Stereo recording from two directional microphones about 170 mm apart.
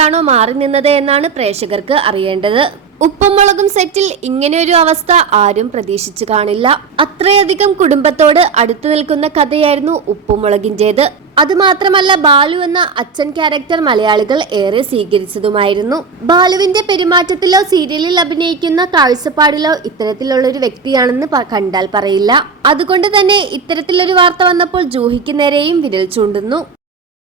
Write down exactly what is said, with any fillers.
ആണോ മാറി നിന്നത് എന്നാണ് പ്രേക്ഷകർക്ക് അറിയേണ്ടത്. ഉപ്പും മുളകും സെറ്റിൽ ഇങ്ങനെയൊരു അവസ്ഥ ആരും പ്രതീക്ഷിച്ചു കാണില്ല. അത്രയധികം കുടുംബത്തോട് അടുത്തു നിൽക്കുന്ന കഥയായിരുന്നു ഉപ്പുമുളകിൻ്റേത്. അതുമാത്രമല്ല, ബാലു എന്ന അച്ഛൻ ക്യാരക്ടർ മലയാളികൾ ഏറെ സ്വീകരിച്ചതുമായിരുന്നു. ബാലുവിന്റെ പെരുമാറ്റത്തിലോ സീരിയലിൽ അഭിനയിക്കുന്ന കാഴ്ചപ്പാടിലോ ഇത്തരത്തിലുള്ളൊരു വ്യക്തിയാണെന്ന് കണ്ടാൽ പറയില്ല. അതുകൊണ്ട് തന്നെ ഇത്തരത്തിലൊരു വാർത്ത വന്നപ്പോൾ ജൂഹിക്ക് നേരെയും വിരൽ ചൂണ്ടുന്നു.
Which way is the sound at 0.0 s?
40° right (ahead or behind).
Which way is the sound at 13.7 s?
25° right (ahead or behind).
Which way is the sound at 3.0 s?
45° right (ahead or behind).